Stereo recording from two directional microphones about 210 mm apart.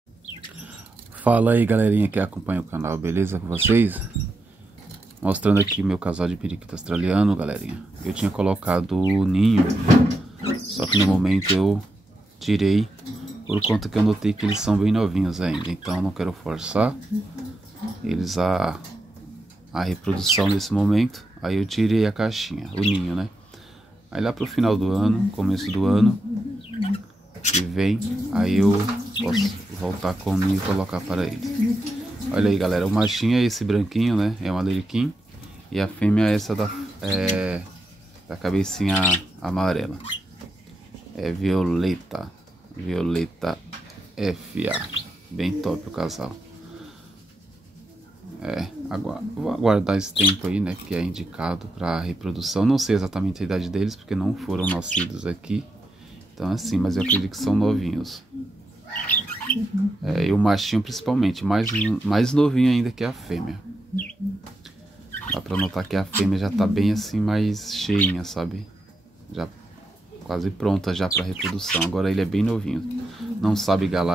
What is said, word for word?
Fala aí, galerinha que acompanha o canal, beleza com vocês? Mostrando aqui meu casal de periquito australiano, galerinha. Eu tinha colocado o ninho, só que no momento eu tirei por conta que eu notei que eles são bem novinhos ainda. Então não quero forçar eles a, a reprodução nesse momento. Aí eu tirei a caixinha, o ninho, né? Aí lá pro final do ano, começo do ano que vem, aí eu posso voltar com o ninho e colocar para eles. Olha aí, galera, o machinho é esse branquinho, né? É uma liriquim. E a fêmea é essa da, é, da cabecinha amarela. É Violeta. Violeta F A. Bem top o casal. É, agora, vou aguardar esse tempo aí, né? Que é indicado para reprodução. Não sei exatamente a idade deles, porque não foram nascidos aqui. Então assim, mas eu acredito que são novinhos. É, e o machinho principalmente, mais, mais novinho ainda que a fêmea. Dá pra notar que a fêmea já tá bem assim, mais cheinha, sabe? Já quase pronta já pra reprodução. Agora ele é bem novinho. Não sabe galar.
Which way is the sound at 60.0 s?
Centre (ahead or behind).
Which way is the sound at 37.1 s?
5° right (ahead or behind).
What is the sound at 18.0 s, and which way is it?
Speech, centre (ahead or behind).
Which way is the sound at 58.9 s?
10° left (ahead or behind).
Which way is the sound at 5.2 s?
5° right (ahead or behind).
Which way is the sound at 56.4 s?
Centre (ahead or behind).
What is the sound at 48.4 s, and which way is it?
Speech, centre (ahead or behind).